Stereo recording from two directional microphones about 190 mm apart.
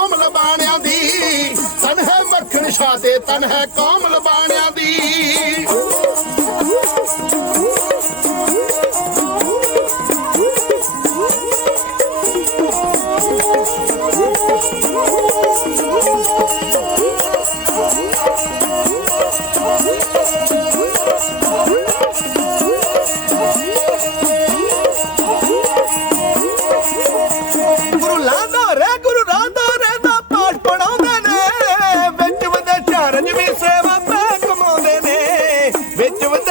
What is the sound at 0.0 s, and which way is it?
Music, 50° right (ahead or behind).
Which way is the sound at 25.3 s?
40° right (ahead or behind).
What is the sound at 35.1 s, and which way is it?
Music, 40° right (ahead or behind).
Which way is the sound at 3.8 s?
55° right (ahead or behind).